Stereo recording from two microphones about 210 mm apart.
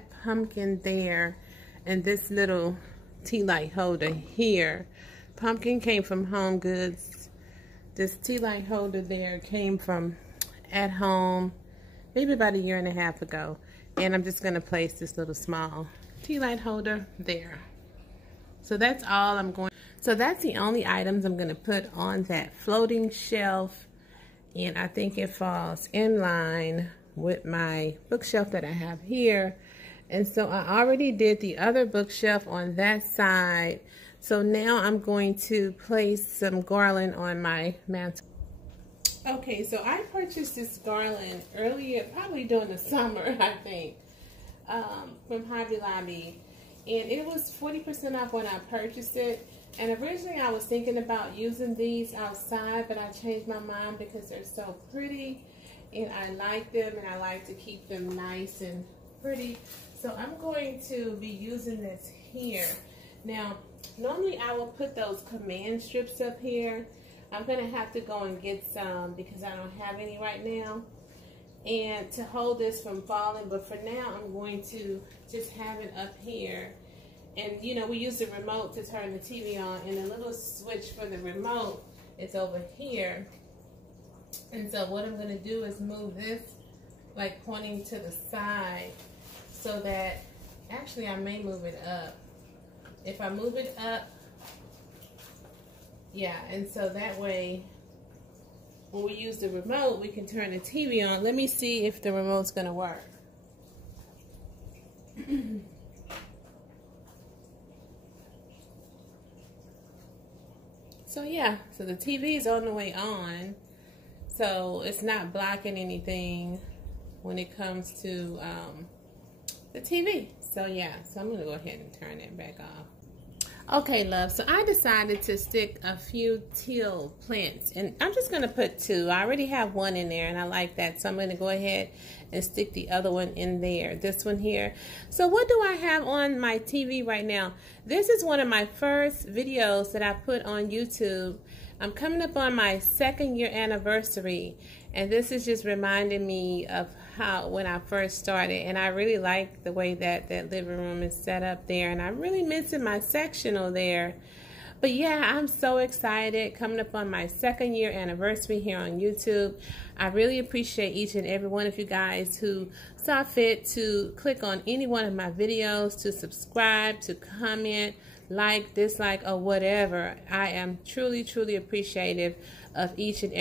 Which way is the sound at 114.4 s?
25° right (ahead or behind).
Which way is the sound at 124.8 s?
45° right (ahead or behind).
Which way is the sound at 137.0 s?
5° right (ahead or behind).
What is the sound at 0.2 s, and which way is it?
A woman's voice, 10° right (ahead or behind).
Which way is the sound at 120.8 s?
25° right (ahead or behind).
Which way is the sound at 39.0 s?
45° right (ahead or behind).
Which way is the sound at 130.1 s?
10° right (ahead or behind).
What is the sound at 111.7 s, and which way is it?
A woman's voice, 20° right (ahead or behind).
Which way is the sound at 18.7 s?
5° right (ahead or behind).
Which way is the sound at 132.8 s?
10° right (ahead or behind).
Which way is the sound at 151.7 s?
5° right (ahead or behind).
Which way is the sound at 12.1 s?
20° right (ahead or behind).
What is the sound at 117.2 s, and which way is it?
A woman's voice, 20° right (ahead or behind).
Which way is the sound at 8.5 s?
20° right (ahead or behind).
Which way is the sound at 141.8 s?
5° right (ahead or behind).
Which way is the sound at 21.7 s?
15° left (ahead or behind).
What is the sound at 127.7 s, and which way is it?
A woman's voice, 10° right (ahead or behind).